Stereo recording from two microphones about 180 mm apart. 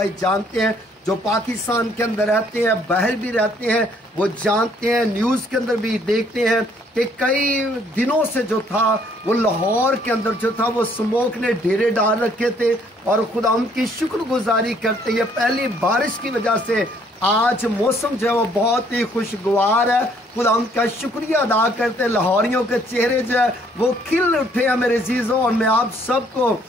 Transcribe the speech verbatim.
जानते हैं, जो पाकिस्तान के अंदर रहते हैं, बाहर भी रहते हैं, वो जानते हैं, न्यूज़ के अंदर भी देखते हैं कि कई दिनों से जो था वो लाहौर के अंदर जो था वो स्मोक ने ढेरे डाल रखे थे। और खुदा की शुक्रगुजारी करते हैं पहली बारिश की वजह से आज मौसम जो है वो बहुत ही खुशगवार है। खुदा का शुक्रिया अदा करते, लाहौरियों के चेहरे जो है वो खिल उठे हैं मेरे अजीज़ों। और मैं आप सबको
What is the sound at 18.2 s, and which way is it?
A man's voice, 15° left (ahead or behind).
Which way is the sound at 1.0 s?
15° left (ahead or behind).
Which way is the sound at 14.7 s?
Centre (ahead or behind).